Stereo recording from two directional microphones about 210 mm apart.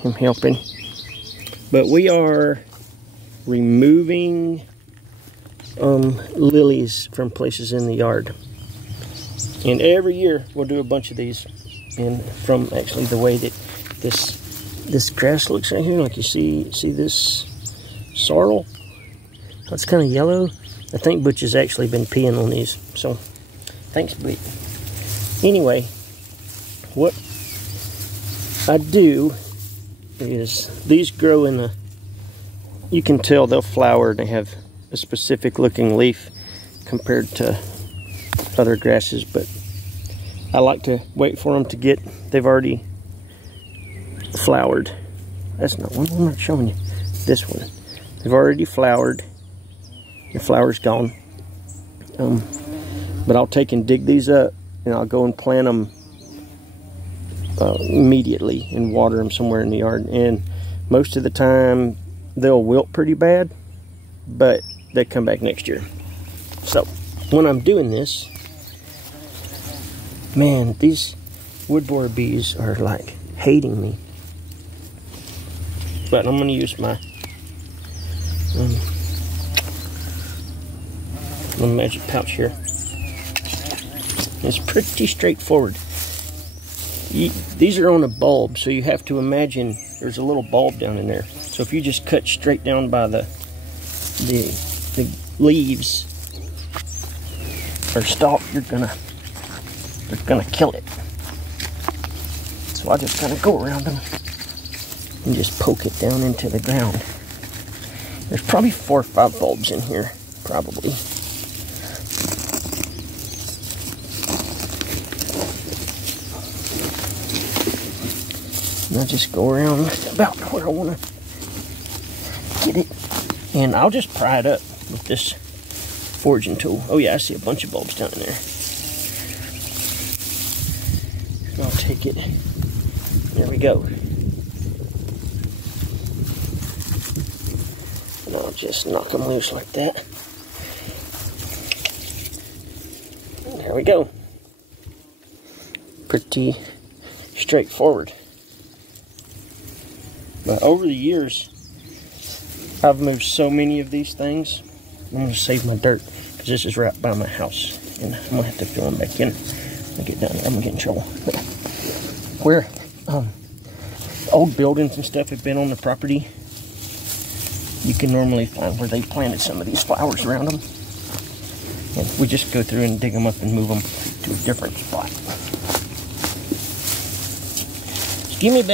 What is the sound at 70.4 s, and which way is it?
Speech, 15° right (ahead or behind).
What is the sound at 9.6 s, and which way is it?
Speech, 30° right (ahead or behind).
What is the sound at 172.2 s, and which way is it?
Speech, 40° right (ahead or behind).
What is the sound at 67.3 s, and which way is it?
Speech, 20° right (ahead or behind).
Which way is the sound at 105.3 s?
15° right (ahead or behind).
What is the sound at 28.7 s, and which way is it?
Speech, 20° right (ahead or behind).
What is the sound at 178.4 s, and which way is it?
Speech, 30° right (ahead or behind).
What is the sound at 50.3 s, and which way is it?
Speech, 10° right (ahead or behind).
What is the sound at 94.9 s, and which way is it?
Speech, 30° right (ahead or behind).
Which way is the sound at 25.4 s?
25° right (ahead or behind).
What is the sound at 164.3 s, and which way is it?
Speech, 20° right (ahead or behind).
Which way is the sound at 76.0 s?
40° right (ahead or behind).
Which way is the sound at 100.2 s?
Centre (ahead or behind).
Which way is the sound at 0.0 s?
10° right (ahead or behind).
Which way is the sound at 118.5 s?
25° right (ahead or behind).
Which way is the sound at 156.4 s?
30° right (ahead or behind).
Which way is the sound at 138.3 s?
25° right (ahead or behind).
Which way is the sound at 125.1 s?
35° right (ahead or behind).